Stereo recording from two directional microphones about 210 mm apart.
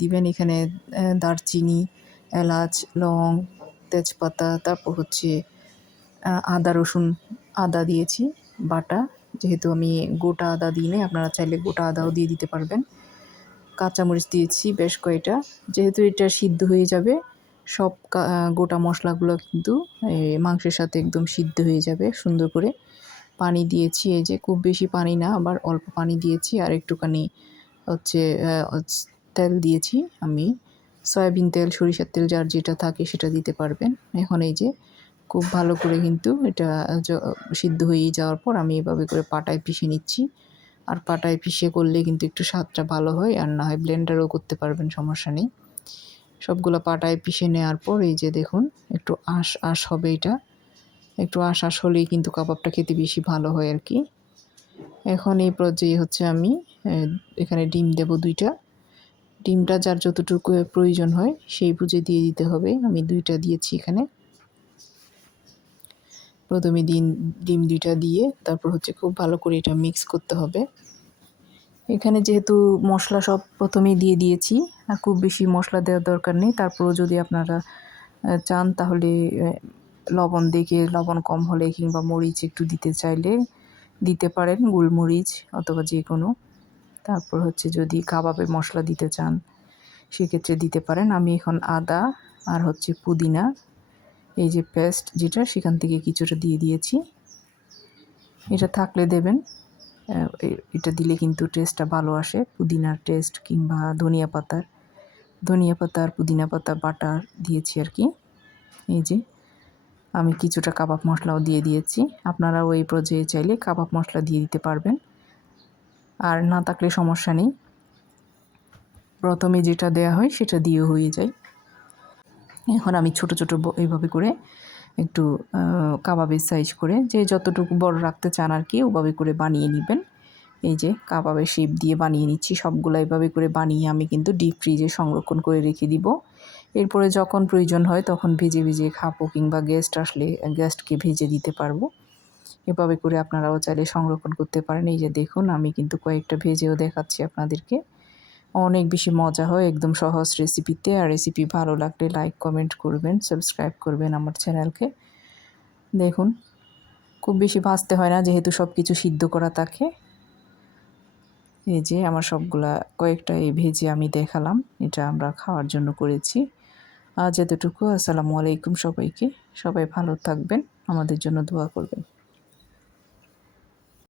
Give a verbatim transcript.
দিবেন এখানে দারচিনি, এলাচ, লং, তেজপাতা, তারপর হচ্ছে আদা রসুন আদা দিয়েছি বাটা, যেহেতু আমি গোটা আদা দিই না, আপনারা চাইলে গোটা আদাও দিয়ে দিতে পারবেন। কাঁচামরিচ দিয়েছি বেশ কয়েকটা, যেহেতু এটা সিদ্ধ হয়ে যাবে সব গোটা মশলাগুলো কিন্তু মাংসের সাথে একদম সিদ্ধ হয়ে যাবে সুন্দর করে। পানি দিয়েছি, এই যে খুব বেশি পানি না, আবার অল্প পানি দিয়েছি, আর একটুখানি হচ্ছে তেল দিয়েছি আমি, সয়াবিন তেল, সরিষার তেল, যার যেটা থাকে সেটা দিতে পারবেন। এখন এই যে খুব ভালো করে কিন্তু এটা সিদ্ধ হয়ে যাওয়ার পর আমি এভাবে করে পাটায় পিষে নিচ্ছি। আর পাটায় পিষে করলে কিন্তু একটু স্বাদটা ভালো হয়, আর না হয় ব্লেন্ডারও করতে পারবেন, সমস্যা নেই। সবগুলো পাটায় পিষে নেওয়ার পর এই যে দেখুন একটু আঁশ আঁশ হবে, এটা একটু আঁশ আঁশ হলেই কিন্তু কাবাবটা খেতে বেশি ভালো হয় আর কি। এখন এই পর্যায়ে হচ্ছে আমি এখানে ডিম দেব দুইটা। ডিমটা যার যতটুকু প্রয়োজন হয় সেই বুঝে দিয়ে দিতে হবে। আমি দুইটা দিয়েছি এখানে। প্রথমে ডিম ডিম দুইটা দিয়ে তারপর হচ্ছে খুব ভালো করে এটা মিক্স করতে হবে। এখানে যেহেতু মশলা সব প্রথমেই দিয়ে দিয়েছি, আর খুব বেশি মশলা দেওয়ার দরকার নেই। তারপরও যদি আপনারা চান তাহলে লবণ দেখে, লবণ কম হলে কিংবা মরিচ একটু দিতে চাইলে দিতে পারেন, গোলমরিচ অথবা যে কোনো। তারপর হচ্ছে যদি কাবাবের মশলা দিতে চান সেক্ষেত্রে দিতে পারেন। আমি এখন আদা আর হচ্ছে পুদিনা, এই যে পেস্ট যেটা, সেখান থেকে কিছুটা দিয়ে দিয়েছি। এটা থাকলে দেবেন, এটা দিলে কিন্তু টেস্টটা ভালো আসে, পুদিনার টেস্ট, কিংবা ধনিয়া পাতার ধনিয়া পাতা আর পুদিনা পাতা বাটা দিয়েছি আর কি। এই যে আমি কিছুটা কাবাব মশলাও দিয়ে দিয়েছি। আপনারা ওই পর্যায়ে চাইলে কাবাব মশলা দিয়ে দিতে পারবেন, আর না থাকলে সমস্যা নেই, প্রথমে যেটা দেয়া হয় সেটা দিয়েও হয়ে যায়। এখন আমি ছোট ছোট এইভাবে করে একটু কাবাবের সাইজ করে, যে যতটুকু বড় রাখতে চান আর কি, ওভাবে করে বানিয়ে নেবেন। এই যে কাবাবের শেপ দিয়ে বানিয়ে নিচ্ছি সবগুলো। এইভাবে করে বানিয়ে আমি কিন্তু ডিপ ফ্রিজে সংরক্ষণ করে রেখে দিব। এরপরে যখন প্রয়োজন হয় তখন ভেজে ভেজে খাবো, কিংবা গেস্ট আসলে গেস্টকে ভেজে দিতে পারবো। এভাবে করে আপনারাও চাইলে সংরক্ষণ করতে পারেন। এই যে দেখুন আমি কিন্তু কয়েকটা ভেজেও দেখাচ্ছি আপনাদেরকে। অনেক বেশি মজা হয়, একদম সহজ রেসিপিতে। আর রেসিপি ভালো লাগলে লাইক কমেন্ট করবেন, সাবস্ক্রাইব করবেন আমার চ্যানেলকে। দেখুন খুব বেশি ভাজতে হয় না, যেহেতু সব কিছু সিদ্ধ করা থাকে। এই যে আমার সবগুলা কয়েকটা এই ভেজে আমি দেখালাম, এটা আমরা খাওয়ার জন্য করেছি। আজ এতটুকু। আসসালামু আলাইকুম সবাইকে। সবাই ভালো থাকবেন, আমাদের জন্য দোয়া করবেন।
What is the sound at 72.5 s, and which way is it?
Speech, centre (ahead or behind).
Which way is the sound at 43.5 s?
20° left (ahead or behind).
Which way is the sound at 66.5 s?
20° left (ahead or behind).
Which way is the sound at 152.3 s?
15° left (ahead or behind).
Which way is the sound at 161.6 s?
30° left (ahead or behind).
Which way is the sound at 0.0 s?
20° left (ahead or behind).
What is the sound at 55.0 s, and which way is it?
Speech, 20° left (ahead or behind).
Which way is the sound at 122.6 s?
15° left (ahead or behind).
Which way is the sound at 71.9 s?
20° left (ahead or behind).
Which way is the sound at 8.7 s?
5° left (ahead or behind).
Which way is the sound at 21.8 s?
15° left (ahead or behind).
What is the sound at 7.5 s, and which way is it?
A woman's voice, 15° right (ahead or behind).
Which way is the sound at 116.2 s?
15° left (ahead or behind).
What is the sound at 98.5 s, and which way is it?
Speech, 20° left (ahead or behind).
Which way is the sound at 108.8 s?
20° left (ahead or behind).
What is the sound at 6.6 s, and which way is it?
Speech, 10° left (ahead or behind).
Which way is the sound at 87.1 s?
15° left (ahead or behind).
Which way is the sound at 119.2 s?
10° left (ahead or behind).